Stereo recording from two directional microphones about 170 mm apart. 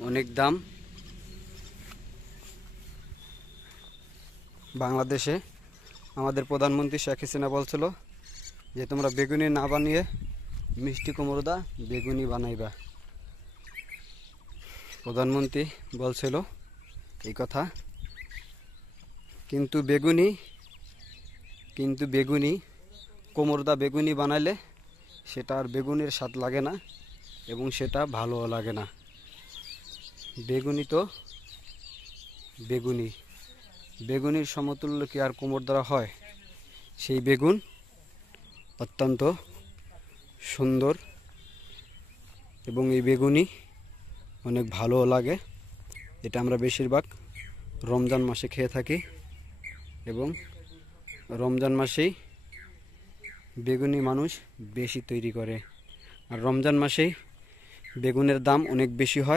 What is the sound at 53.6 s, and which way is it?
A man's voice, 10° right (ahead or behind).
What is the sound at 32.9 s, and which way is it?
Speech, 10° right (ahead or behind).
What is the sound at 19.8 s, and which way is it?
Speech, centre (ahead or behind).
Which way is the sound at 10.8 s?
20° right (ahead or behind).